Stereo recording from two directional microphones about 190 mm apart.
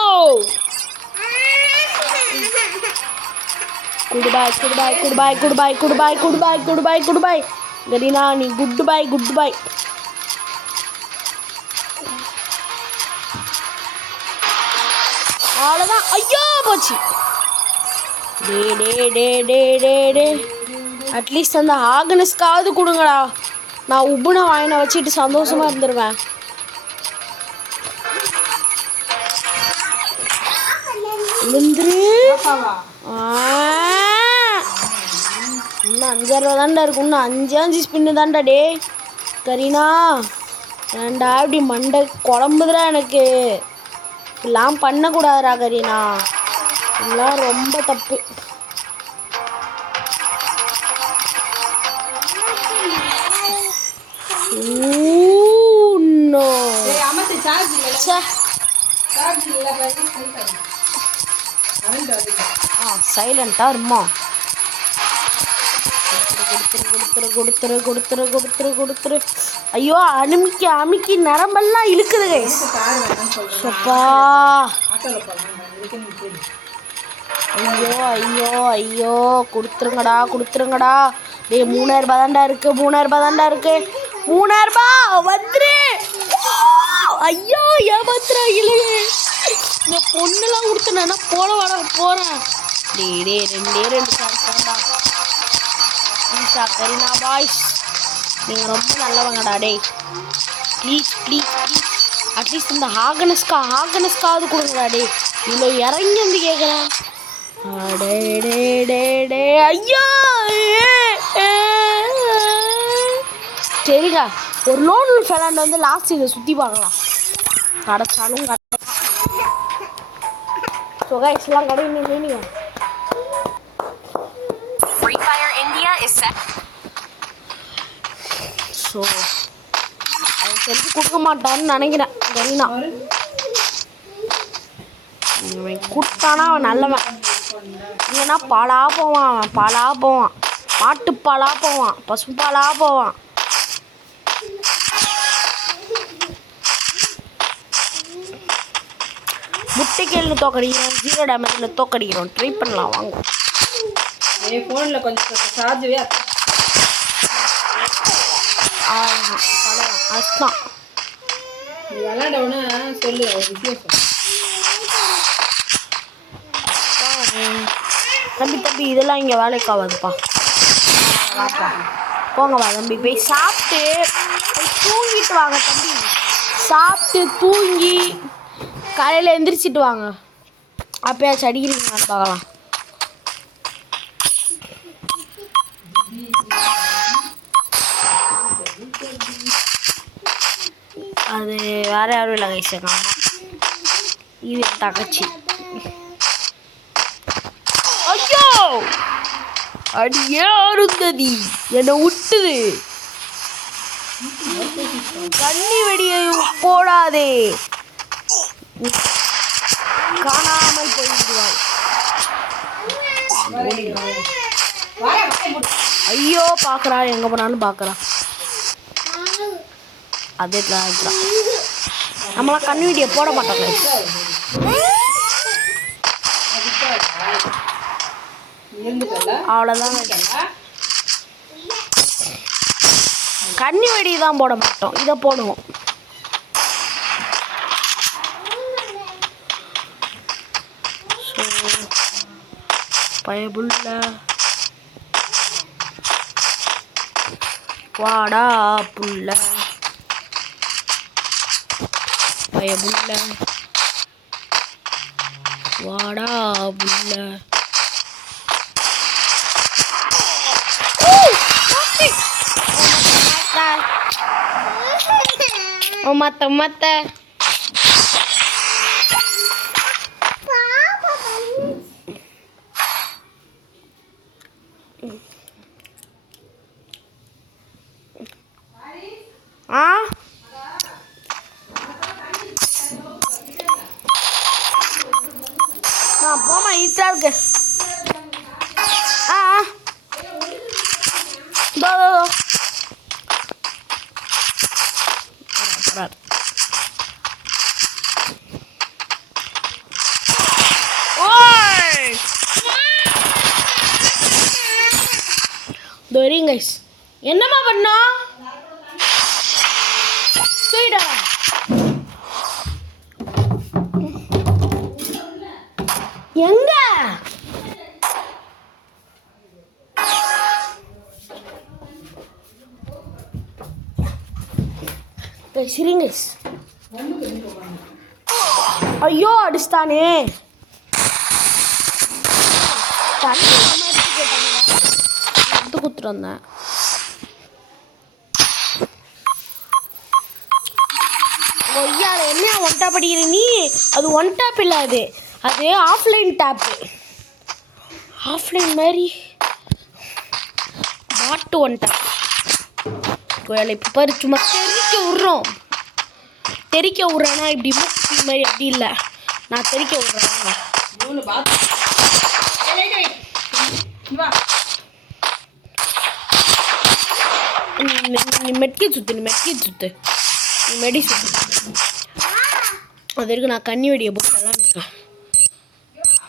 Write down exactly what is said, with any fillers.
Goodbye, goodbye, goodbye, goodbye, goodbye, goodbye, goodbye, goodbye. Garinani, goodbye, goodbye. அவ்வளோதான். ஐயோ போச்சு. டே டே டே டே டே day at least அந்த ஆகனஸ்க்காவது கொடுங்கடா. நான் உப்புனை வாயினை வச்சுட்டு சந்தோஷமாக இருந்துருவேன். விழுந்துரு. இன்னும் அஞ்சாறு ரூபா தான்டா இருக்கும். இன்னும் அஞ்சு அஞ்சு ஸ்பின்னு தான்டா. டே கரீனா ஏன்டா இப்படி மண்டை குழம்புதுடா எனக்கு. இப்படிலாம் பண்ணக்கூடாதுடா கரீனா. இதெல்லாம் ரொம்ப தப்பு. சைலண்டா இருமா. கொடுத்துரு கொடுத்துரு கொடுத்துரு கொடுத்துரு கொடுத்துரு கொடுத்துரு. ஐயோ அமுக்கி அமுக்கி நரம்பெல்லாம் இழுக்குது கைஸ். சப்பா ஐயோ ஐயோ ஐயோ கொடுத்துருங்கடா கொடுத்துருங்கடா. டேய் மூணாயிரம் ரூபாய் தாண்டா இருக்கு. மூணாயிரம் ரூபாய் தாண்டா இருக்கு. மூணாயிரம் ரூபாய் வந்துரு. ஐயோ ஏமாத்துறா இல்லையே. இந்த பொண்ணெல்லாம் கொடுத்தேன்னா போட வர போகிறேன். டே டே ரெண்டே ரெண்டு சான்ஸ் தான்டா. ப்ளீஸா கரீனா பாய்ஸ் நீங்கள் ரொம்ப நல்லவங்கடா. டே ப்ளீஸ் ப்ளீஸ் ப்ளீஸ் அட்லீஸ்ட் இந்த ஆகனஸ்கா ஆகனஸ்காவது கொடுங்கடா. டே இவ்வளோ இறங்கி வந்து கேட்குறேன். டே டே டே டே ஐயோ சரிங்க. ஒரு லோன் ஃபெலாண்ட் வந்து லாஸ்ட் இதை சுற்றி பார்க்கலாம். கிடச்சாலும் கடை ஸோ கைஸ்லாம் கிடையாது நீங்கள். ஸோ அது செஞ்சு கொடுக்க மாட்டான்னு நினைக்கிறேன் கரீனா. அவன் கொடுத்தானா அவன் நல்லவன். இல்லைன்னா பாலா போவான். அவன் பாலா போவான். மாட்டுப்பாலா போவான். பசுப்பாலா போவான். முட்டைக்கேள்னு தோக்கடிக்கிறோம். ஜீரோ டேமேஜில் தோக்கடிக்கிறோம். ட்ரை பண்ணலாம் வாங்க. என் ஃபோனில் கொஞ்சம் சார்ஜவே அஸ்தான் விளாடவுன்னா சொல்லு வித்தியாசம். தம்பி தம்பி இதெல்லாம் இங்கே வேலைக்கு ஆகாதுப்பா. போங்கப்பா தம்பி போய் சாப்பிட்டு தூங்கிட்டு வாங்க தம்பி. சாப்பிட்டு தூங்கி காலையில் எந்திரிச்சிட்டு வாங்க. அப்பயாச்சும் அடிக்கிறீங்களான்னு பார்க்கலாம். அது வேறு யாரும் இல்லை கைஸ். எங்கள் அம்மா இது என் தங்கச்சி. ஐயோ அடி ஏன் அருந்ததி என்னை விட்டுது. கண்ணி வெடியையும் போடாதே, காணாமல் போயிடுவாய். ஐயோ பாக்குறா, எங்க போனாலும் பாக்குறா. அதே நம்மளாம் கண்ணி வெடியை போட மாட்டாங்க. அவ்வளோதான், கண்ணி வெடி தான் போட மாட்டோம், இதை போடுவோம். பயபுள்ள வாடா புள்ள, பயபுள்ள வாடா புள்ள. ஓ மத்த மத்த ஆ நான் போமா ஈட்டா இருக்கு. ஆ தோ தோரிங்க என்னம்மா பண்ணா தூயிடா. எங்க சரிங்க. ஐயோ அடிச்சுட்டானே. தண்ணி எடுத்து குத்துட்டு வந்தேன். ஐயா என்ன ஒன் டாப் அடிக்கிற நீ? அது ஒன் டாப் இல்லை, அது அது ஆஃப்லைன் டாப்பு. ஆஃப்லைன் மாதிரி பாட்டு ஒன் டாப். இப்போ பாரு சும்மா தெறிக்க விட்றோம். தெறிக்க விட்றேன்னா இப்படி மூக்கு மாதிரி அப்படி இல்லை, நான் தெறிக்க விட்றேன். நீ மெட்கி சுத்து, நீ மெட்கி சுத்து, நீ மெடி சுத்து. அது வரைக்கும் நான் கண்ணி வெடியை போட்டெல்லாம் இருக்கேன்.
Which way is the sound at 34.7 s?
50° right (ahead or behind).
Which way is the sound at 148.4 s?
45° right (ahead or behind).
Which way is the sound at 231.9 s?
45° right (ahead or behind).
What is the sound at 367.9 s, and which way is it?
Speech, 40° right (ahead or behind).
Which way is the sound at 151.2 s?
5° right (ahead or behind).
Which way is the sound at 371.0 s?
45° right (ahead or behind).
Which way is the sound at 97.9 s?
45° right (ahead or behind).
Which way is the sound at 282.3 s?
50° right (ahead or behind).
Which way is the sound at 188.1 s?
45° right (ahead or behind).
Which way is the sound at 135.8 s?
50° right (ahead or behind).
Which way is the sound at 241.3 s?
50° right (ahead or behind).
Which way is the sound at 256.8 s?
40° right (ahead or behind).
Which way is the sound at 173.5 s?
50° right (ahead or behind).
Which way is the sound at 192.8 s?
45° right (ahead or behind).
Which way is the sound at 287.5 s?
50° right (ahead or behind).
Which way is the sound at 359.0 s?
45° right (ahead or behind).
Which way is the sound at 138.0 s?
50° right (ahead or behind).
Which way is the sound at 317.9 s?
55° right (ahead or behind).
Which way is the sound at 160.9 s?
45° right (ahead or behind).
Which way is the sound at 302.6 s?
35° right (ahead or behind).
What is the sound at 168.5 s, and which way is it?
Music, 45° right (ahead or behind).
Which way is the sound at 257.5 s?
40° right (ahead or behind).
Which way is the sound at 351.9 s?
45° right (ahead or behind).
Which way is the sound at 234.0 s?
10° left (ahead or behind).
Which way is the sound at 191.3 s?
5° left (ahead or behind).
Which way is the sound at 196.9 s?
45° right (ahead or behind).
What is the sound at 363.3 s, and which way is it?
Music, 45° right (ahead or behind).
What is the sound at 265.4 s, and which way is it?
Baby laughter, 50° right (ahead or behind).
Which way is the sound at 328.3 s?
50° right (ahead or behind).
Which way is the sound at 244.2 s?
45° right (ahead or behind).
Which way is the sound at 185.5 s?
45° right (ahead or behind).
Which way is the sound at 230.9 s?
45° right (ahead or behind).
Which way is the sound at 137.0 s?
50° right (ahead or behind).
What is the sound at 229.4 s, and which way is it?
Speech, 10° right (ahead or behind).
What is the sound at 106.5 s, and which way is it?
Speech, 40° right (ahead or behind).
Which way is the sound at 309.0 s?
50° right (ahead or behind).